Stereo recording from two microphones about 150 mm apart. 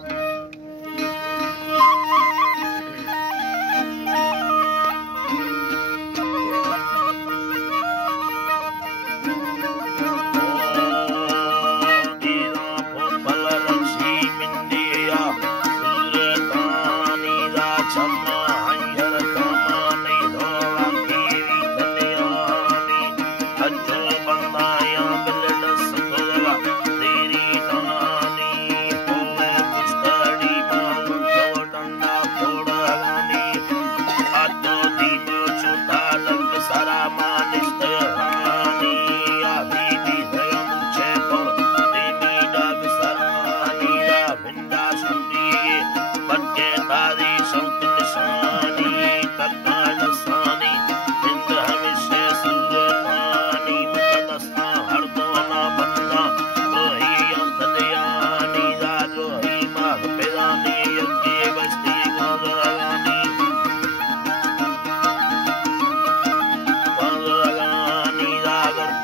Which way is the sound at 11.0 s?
10° left (ahead or behind).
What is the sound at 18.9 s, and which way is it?
Music, 25° left (ahead or behind).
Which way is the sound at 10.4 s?
35° left (ahead or behind).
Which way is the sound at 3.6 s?
45° left (ahead or behind).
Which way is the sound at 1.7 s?
45° left (ahead or behind).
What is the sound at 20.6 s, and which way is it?
Music, 20° left (ahead or behind).